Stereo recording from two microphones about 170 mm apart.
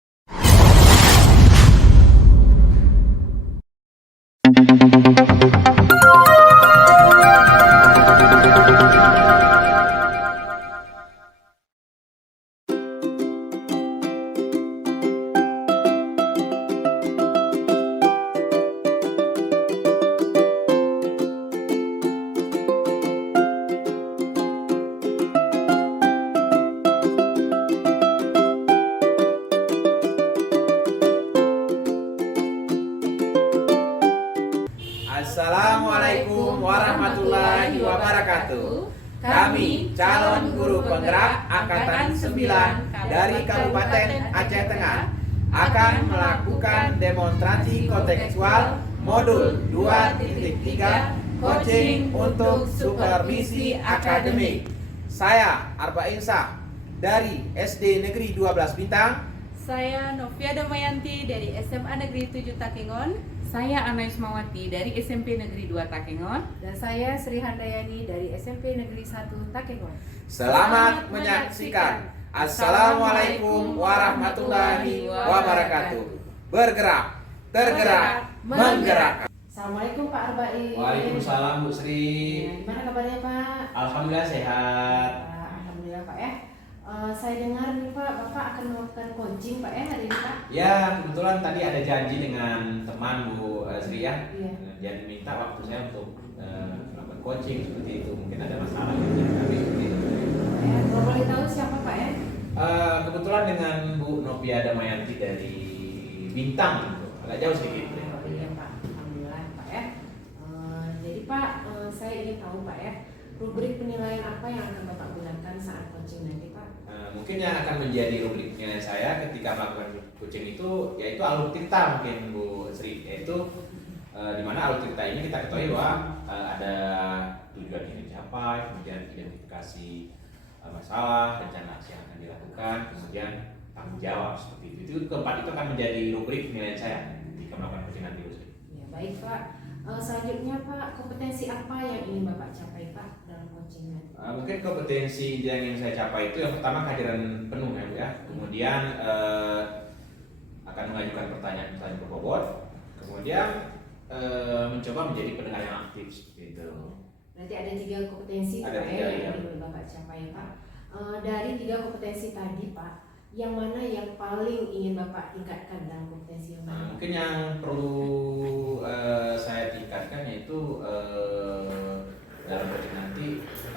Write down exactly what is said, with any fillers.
Assalamualaikum warahmatullahi wabarakatuh. Kami calon guru penggerak Angkatan sembilan dari Kabupaten Aceh Tengah akan melakukan demonstrasi kontekstual modul dua titik tiga coaching untuk supervisi akademik. Saya Arba'in Shah dari S D Negeri dua belas Bintang. Saya Novia Damayanti dari S M A Negeri tujuh Takengon. Saya Ana Ismawati dari S M P Negeri dua Takengon. Dan saya Sri Handayani dari S M P Negeri satu Takengon. Selamat menyaksikan. Assalamualaikum warahmatullahi wabarakatuh. Bergerak, tergerak, menggerakkan. Assalamualaikum Pak Arba'in. Waalaikumsalam Bu Sri. Gimana kabarnya Pak? Alhamdulillah sehat. Alhamdulillah Pak ya. Uh, saya dengar nih Pak, Bapak akan melakukan coaching Pak ya hari ini Pak? Ya, kebetulan tadi ada janji dengan teman Bu uh, Sri ya. Iya. Jadi minta waktu saya untuk uh, melakukan coaching seperti itu. Mungkin ada masalah gitu kami seperti itu. Ya, kalau boleh tahu siapa Pak ya? Uh, kebetulan dengan Bu Novia Damayanti dari Bintang gitu. Agak jauh sedikit. Oh iya Pak, alhamdulillah Pak ya. Uh, jadi Pak, uh, saya ingin tahu Pak ya, rubrik penilaian apa yang akan Bapak gunakan saat coaching nanti Pak? Mungkin yang akan menjadi rubriknya saya ketika melakukan coaching itu yaitu alutsista mungkin Bu Sri, yaitu e, di mana alutsista ini kita ketahui bahwa e, ada tujuan yang dicapai, kemudian identifikasi e, masalah, rencana aksi yang akan dilakukan, kemudian tanggung jawab seperti itu. Itu keempat itu akan menjadi rubrik penilaian saya ketika melakukan coaching nanti Bu Sri. Ya baik Pak. E, selanjutnya Pak, kompetensi apa yang ingin Bapak capai Pak dalam coaching nanti? Uh, mungkin kompetensi yang ingin saya capai itu yang pertama kehadiran penuh ya Bu ya. Kemudian uh, akan mengajukan pertanyaan-pertanyaan berbobot. Kemudian uh, mencoba menjadi pendengar yang aktif seperti itu. Berarti ada tiga kompetensi ada tiga, ya, yang ingin Bapak capai Pak. Uh, dari tiga kompetensi tadi Pak, yang mana yang paling ingin Bapak tingkatkan dalam kompetensi yang mana? Uh, mungkin yang perlu uh, saya tingkatkan yaitu uh, dalam coaching nanti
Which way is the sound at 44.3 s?
15° right (ahead or behind).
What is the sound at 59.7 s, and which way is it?
A woman's voice, 5° right (ahead or behind).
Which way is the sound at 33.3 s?
20° right (ahead or behind).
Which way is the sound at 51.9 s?
15° right (ahead or behind).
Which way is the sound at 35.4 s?
15° right (ahead or behind).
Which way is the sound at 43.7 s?
15° right (ahead or behind).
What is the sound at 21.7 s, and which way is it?
Music, 40° right (ahead or behind).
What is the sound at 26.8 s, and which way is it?
Music, 20° right (ahead or behind).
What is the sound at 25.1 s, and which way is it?
Music, 15° right (ahead or behind).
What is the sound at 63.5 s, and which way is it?
A woman's voice, 5° left (ahead or behind).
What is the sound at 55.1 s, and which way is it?
Speech, 20° right (ahead or behind).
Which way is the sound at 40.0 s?
15° right (ahead or behind).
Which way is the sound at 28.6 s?
15° right (ahead or behind).